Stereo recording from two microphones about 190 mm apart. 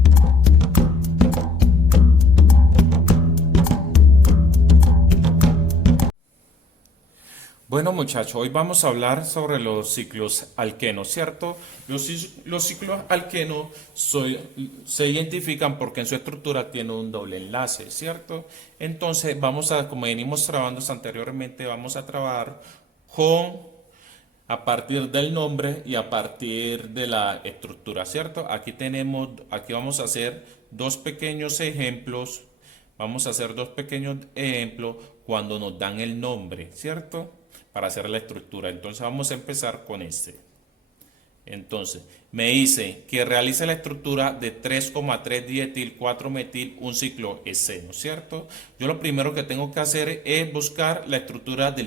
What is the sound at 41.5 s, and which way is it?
Speech, 45° right (ahead or behind).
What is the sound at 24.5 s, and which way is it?
A man's voice, 30° right (ahead or behind).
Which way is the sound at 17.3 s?
25° right (ahead or behind).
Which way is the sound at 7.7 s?
25° right (ahead or behind).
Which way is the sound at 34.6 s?
45° right (ahead or behind).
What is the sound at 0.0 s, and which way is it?
Music, centre (ahead or behind).